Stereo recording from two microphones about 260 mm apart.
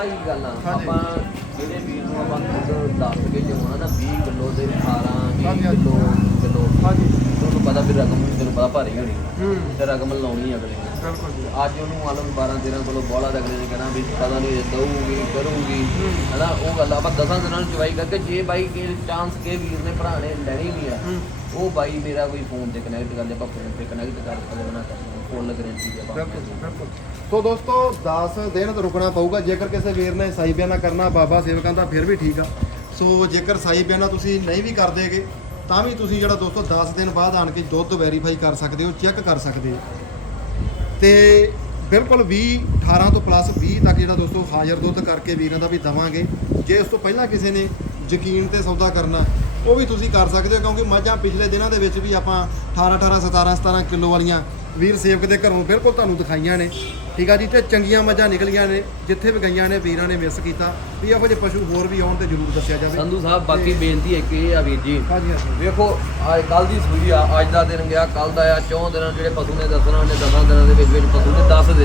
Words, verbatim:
ਇਹ ਗੱਲ ਆ ਆਪਾਂ ਜਿਹੜੇ ਵੀਰ ਨੂੰ ਆਪਾਂ ਦੁੱਧ ਦੱਸ ਕੇ ਜਿਉਣਾ ਨਾ ਵੀਹ ਕਿਲੋ ਦੇ ਅਠਾਰਾਂ ਕਿਲੋ ਕਿਲੋ ਤੁਹਾਨੂੰ ਪਤਾ ਵੀ ਰਕਮ ਤੈਨੂੰ ਪਤਾ ਭਾਰੀ ਹੋਣੀ ਤੇ ਰਕਮ ਲਾਉਣੀ ਅਗਲੇ ਨੇ ਅੱਜ ਉਹਨੂੰ ਆਲਮ ਬਾਰਾਂ ਤੇਰਾਂ ਕਿਲੋ ਬੋਲਾ ਦੇ ਅਗਲੇ ਨੇ ਕਹਿਣਾ ਵੀ ਪਤਾ ਨਹੀਂ ਦਊਗੀ ਕਰੂਗੀ ਹੈ ਨਾ ਉਹ ਗੱਲ ਆਪਾਂ ਦਸਾਂ ਦਿਨਾਂ ਨੂੰ ਚਵਾਈ ਕਰਕੇ ਜੇ ਬਾਈ ਕਿ ਚਾਂਸ ਕੇ ਵੀਰ ਨੇ ਭਰਾ ਨੇ ਲੈਣੀ ਵੀ ਆ ਉਹ ਬਾਈ ਮੇਰਾ ਕੋਈ ਫੋਨ ਤੇ ਕਨੈਕਟ ਕਰ ਲੈ ਆਪਾਂ ਫੋਨ ਤੇ ਕਨੈਕਟ ਕਰ ਸਕਦੇ ਬਣਾ ਕਰਦੇ ਫੁੱਲ ਗਰੰਟੀ ਦੇ ਆਪਾਂ ਬਿਲਕੁਲ। ਸੋ ਦੋਸਤੋ ਦਸ ਦਿਨ ਤਾਂ ਰੁਕਣਾ ਪਊਗਾ ਜੇਕਰ ਕਿਸੇ ਵੀਰ ਨੇ ਸਾਈ ਬਿਆਨਾ ਕਰਨਾ ਬਾਬਾ ਸੇਵਕਾਂ ਦਾ ਫਿਰ ਵੀ ਠੀਕ ਆ। ਸੋ ਜੇਕਰ ਸਾਈ ਬਿਆਨਾ ਤੁਸੀਂ ਨਹੀਂ ਵੀ ਕਰਦੇਗੇ ਤਾਂ ਵੀ ਤੁਸੀਂ ਜਿਹੜਾ ਦੋਸਤੋ ਦਸ ਦਿਨ ਬਾਅਦ ਆਣ ਕੇ ਦੁੱਧ ਵੈਰੀਫਾਈ ਕਰ ਸਕਦੇ ਹੋ ਚੈੱਕ ਕਰ ਸਕਦੇ ਹੋ ਤੇ ਬਿਲਕੁਲ ਵੀਹ ਅਠਾਰਾਂ ਤੋਂ ਪਲੱਸ ਵੀਹ ਤੱਕ ਜਿਹੜਾ ਦੋਸਤੋ ਹਾਜ਼ਰ ਦੁੱਧ ਕਰਕੇ ਵੀਰਾਂ ਦਾ ਵੀ ਦੇਵਾਂਗੇ। ਜੇ ਉਸ ਤੋਂ ਪਹਿਲਾਂ ਕਿਸੇ ਨੇ ਯਕੀਨ ਤੇ ਸੌਦਾ ਕਰਨਾ ਉਹ ਵੀ ਤੁਸੀਂ ਕਰ ਸਕਦੇ ਹੋ ਕਿਉਂਕਿ ਮੱਝਾਂ ਪਿਛਲੇ ਦਿਨਾਂ ਦੇ ਵਿੱਚ ਵੀ ਆਪਾਂ ਅਠਾਰਾਂ ਅਠਾਰਾਂ ਸਤਾਰਾਂ ਸਤਾਰਾਂ ਕਿਲੋ ਵਾਲੀਆਂ ਵੀਰ ਸੇਵਕ ਦੇ ਘਰੋਂ ਬਿਲਕੁਲ ਤੁਹਾਨੂੰ ਦਿਖਾਈਆਂ ਨੇ ਠੀਕ ਆ ਜੀ ਤੇ ਚੰਗੀਆਂ ਮੱਝਾਂ ਨਿਕਲੀਆਂ ਨੇ ਜਿੱਥੇ ਵੀ ਗਈਆਂ ਨੇ ਵੀਰਾਂ ਨੇ ਮਿਸ ਕੀਤਾ ਵੀ ਇਹੋ ਜਿਹੇ ਪਸ਼ੂ ਹੋਰ ਵੀ ਆਉਣ ਤੇ ਜ਼ਰੂਰ ਦੱਸਿਆ ਜਾਵੇ। ਸੰਧੂ ਸਾਹਿਬ ਬਾਕੀ ਬੇਨਤੀ ਇੱਕ ਇਹ ਆ ਵੀਰ ਜੀ ਹਾਂਜੀ ਹਾਂਜੀ ਵੇਖੋ ਅੱਜ ਕੱਲ੍ਹ ਦੀ ਸੂਈ ਆ ਅੱਜ ਦਾ ਦਿਨ ਗਿਆ ਕੱਲ੍ਹ ਦਾ ਆ ਚੌਂ ਦਿਨਾਂ ਜਿਹੜੇ ਪਸ਼ੂ ਨੇ ਦੱਸਣਾ ਉਹਨੇ ਦਸਾਂ ਦਿਨਾਂ ਦੇ ਵਿੱਚ ਵਿੱਚ ਪਸ਼ੂ ਨੇ ਦੱਸ ਦੇ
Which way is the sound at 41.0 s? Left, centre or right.
Left.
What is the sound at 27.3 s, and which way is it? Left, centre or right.
Speech, centre.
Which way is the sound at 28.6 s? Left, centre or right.
Centre.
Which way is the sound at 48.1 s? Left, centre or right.
Left.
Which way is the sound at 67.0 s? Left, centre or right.
Centre.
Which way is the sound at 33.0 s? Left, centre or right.
Left.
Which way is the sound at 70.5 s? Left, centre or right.
Centre.